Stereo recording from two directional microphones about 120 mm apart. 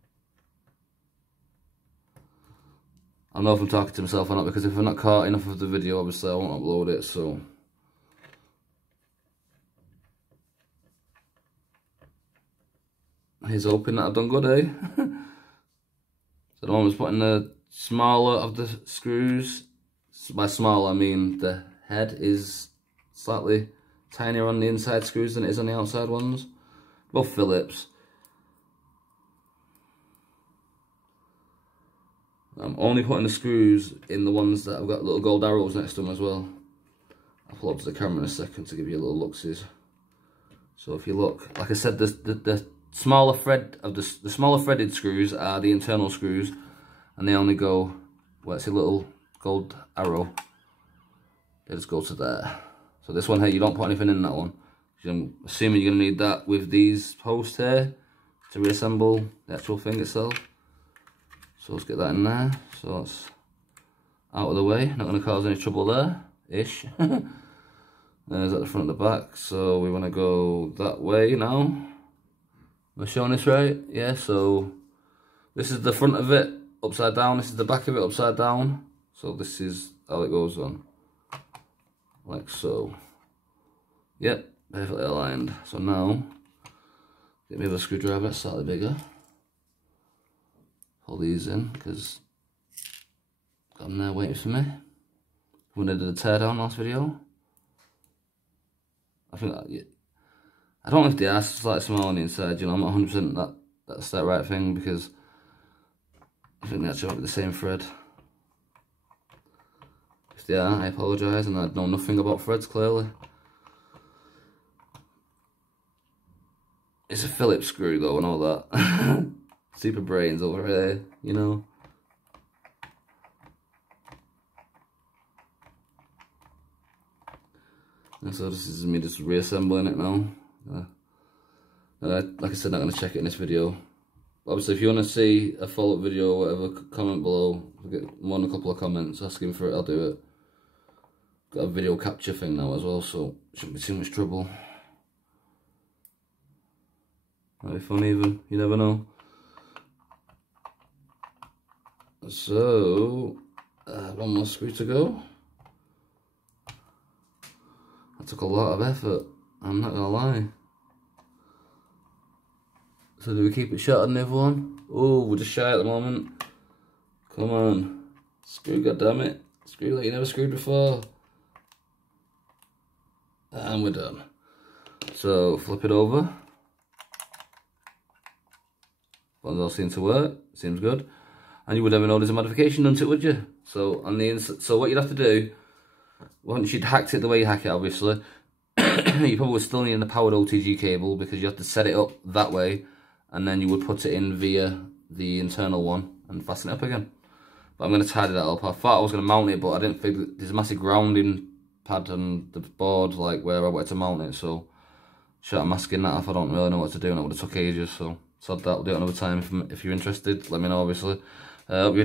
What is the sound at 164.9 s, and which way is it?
Speech, 25° right (ahead or behind).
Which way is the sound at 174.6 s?
25° right (ahead or behind).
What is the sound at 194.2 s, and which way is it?
Speech, 40° right (ahead or behind).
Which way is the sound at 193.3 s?
20° right (ahead or behind).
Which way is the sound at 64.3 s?
15° right (ahead or behind).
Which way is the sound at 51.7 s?
25° right (ahead or behind).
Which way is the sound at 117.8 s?
10° right (ahead or behind).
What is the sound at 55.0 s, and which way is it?
Speech, 10° right (ahead or behind).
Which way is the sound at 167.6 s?
60° right (ahead or behind).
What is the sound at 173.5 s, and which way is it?
Speech, 50° right (ahead or behind).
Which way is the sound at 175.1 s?
15° right (ahead or behind).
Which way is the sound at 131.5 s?
30° right (ahead or behind).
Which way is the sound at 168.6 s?
40° right (ahead or behind).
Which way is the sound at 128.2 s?
30° right (ahead or behind).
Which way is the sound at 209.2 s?
5° left (ahead or behind).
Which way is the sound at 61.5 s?
25° right (ahead or behind).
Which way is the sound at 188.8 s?
5° right (ahead or behind).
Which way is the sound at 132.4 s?
35° right (ahead or behind).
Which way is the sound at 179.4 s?
15° right (ahead or behind).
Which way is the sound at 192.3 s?
5° right (ahead or behind).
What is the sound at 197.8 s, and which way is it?
Speech, 10° right (ahead or behind).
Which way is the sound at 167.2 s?
45° right (ahead or behind).